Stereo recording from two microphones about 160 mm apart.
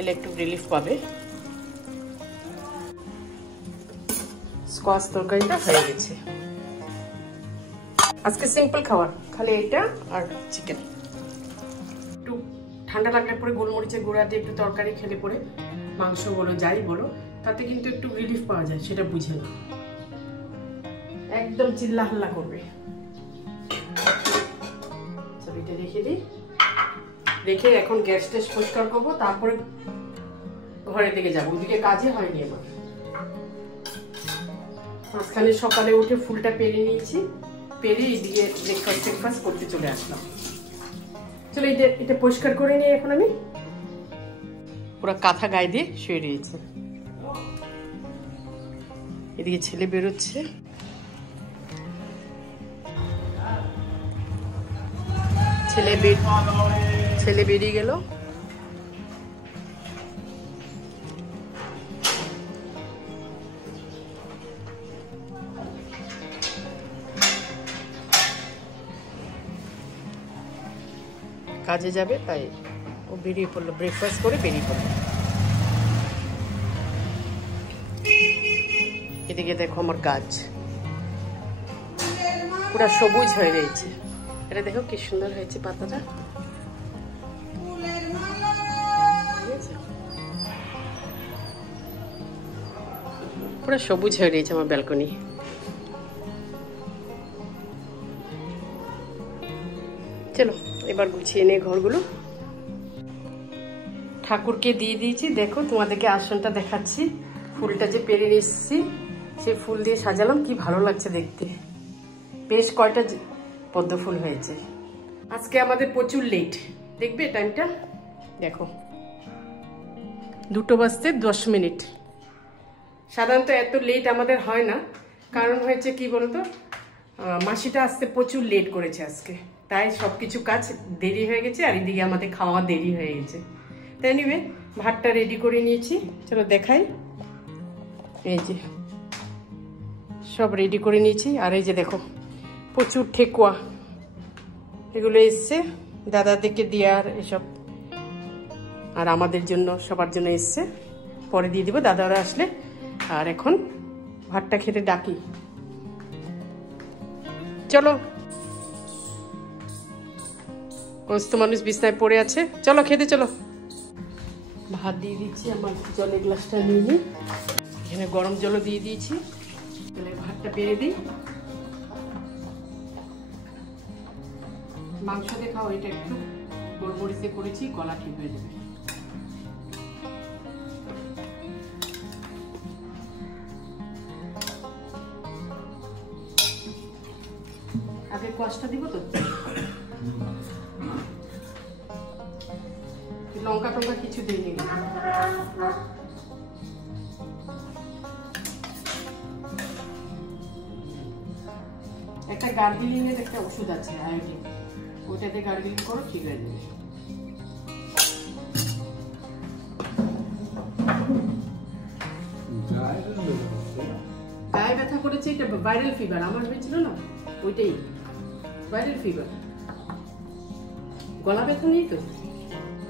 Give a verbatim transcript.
একটু রিলিফ পাবে। স্কোয়াশ তরকারিটা হয়ে গেছে। আজকে সিম্পল খাবার, খালি এটা আর চিকেন। একটু ঠান্ডা লাগলে পরে গোলমরিচের গুঁড়া দিয়ে একটু তরকারি খেলে পরে, মাংস বলো যাই বলো, তাতে কিন্তু একটু রিলিফ পাওয়া যায়, সেটা বুঝে না, একদম চিল্লা হাল্লা করবে। চলো এটা রেখে দিই, রেখে এখন গ্যাস ট্যাস পরিষ্কার করবো, তারপরে ঘরের দিকে যাবো। ওইদিকে কাজে হয়নি আমার। মাঝখানে সকালে উঠে ফুলটা পেরে নিয়েছি, পেরে এদিকে ব্রেকফাস্ট ব্রেকফাস্ট করতে চলে আসলাম। চলো এটা এটা পরিষ্কার করে নিই এখন আমি। পুরো কাঁথা গায়ে দিয়ে শুয়ে রয়েছে। এদিকে ছেলে বেরোচ্ছে। ছেলে বের ছেলে বেরিয়ে গেল। কাজে যাবে, তাই ও বেরিয়ে পড়লো, ব্রেকফাস্ট করে বেরিয়ে পড়লো। এদিকে দেখো আমার গাছ পুরো সবুজ হয়ে রয়েছে। এটা দেখো কি সুন্দর হয়েছে পাতাটা। পুরো সবুজ হয়ে রয়েছে আমার ব্যালকনি। চলো এবার গুছিয়ে নে ঘরগুলো। ঠাকুরকে দিয়ে দিয়েছি। দেখো তোমাদেরকে আসনটা দেখাচ্ছি। ফুলটা যে পেরে এসেছি, সেই ফুল দিয়ে সাজালাম, কি ভালো লাগছে দেখতে। বেশ কয়টা পদ্ম ফুল হয়েছে। আজকে আমাদের প্রচুর লেট, দেখবে টাইমটা দেখো, দুটো বাজতে দশ মিনিট। সাধারণত এত লেট আমাদের হয় না, কারণ হয়েছে কি বলতো, মাসিটা আসতে প্রচুর লেট করেছে আজকে, তাই সবকিছু কাজ দেরি হয়ে গেছে, আর এদিকে আমাদের খাওয়া দেরি হয়ে গেছে। তাই নিবে ভাতটা রেডি করে নিয়েছি, চলো দেখাই। এই যে সব রেডি করে নিয়েছি। আর এই যে দেখো প্রচুর ঠেকুয়া, এগুলো এসছে দাদাদেরকে দেওয়ার এসব, আর আমাদের জন্য সবার জন্য এসছে, পরে দিয়ে দিব দাদারা আসলে। আর এখন ভাতটা খেতে ডাকি, চলো। অসুস্থ মানুষ বিছনায় পড়ে আছে, চলো খেতে চলো। ভাত দিয়ে দিচ্ছি, আমার জলের গ্লাসটা নিয়ে নিই। এখানে গরম জলও দিয়ে দিয়েছি, তাহলে ভাতটা বেড়ে দিই। মাংস দিয়ে খাও, এটা একটু গোলমরিচে করেছি, গলা ঠিক হয়ে যাবে। আগে কষটা দিব তো, লঙ্কা টঙ্কা কিছু দিইনি। একটা গার্গিলিং এর একটা ওষুধ আছে আয়োডিন, ওটাতে গার্গিলিং করো, ঠিক হয়ে যাবে। গায়ে ব্যথা করেছে, এটা ভাইরাল ফিভার আমার হয়েছিল না, ওইটাই ভাইরাল ফিভার। গলা ব্যথা নেই তো?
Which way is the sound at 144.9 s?
15° left (ahead or behind).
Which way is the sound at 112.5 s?
15° left (ahead or behind).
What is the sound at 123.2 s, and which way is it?
A woman's voice, centre (ahead or behind).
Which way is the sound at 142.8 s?
15° left (ahead or behind).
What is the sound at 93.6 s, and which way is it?
A woman's voice, 5° left (ahead or behind).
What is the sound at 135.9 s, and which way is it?
A woman's voice, 35° left (ahead or behind).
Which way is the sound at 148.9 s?
10° left (ahead or behind).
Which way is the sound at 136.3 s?
55° left (ahead or behind).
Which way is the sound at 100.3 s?
10° left (ahead or behind).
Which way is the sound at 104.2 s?
10° left (ahead or behind).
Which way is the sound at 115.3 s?
Centre (ahead or behind).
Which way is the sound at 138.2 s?
10° left (ahead or behind).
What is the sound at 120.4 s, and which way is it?
A woman's voice, 5° left (ahead or behind).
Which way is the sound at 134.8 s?
5° left (ahead or behind).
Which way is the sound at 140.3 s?
5° left (ahead or behind).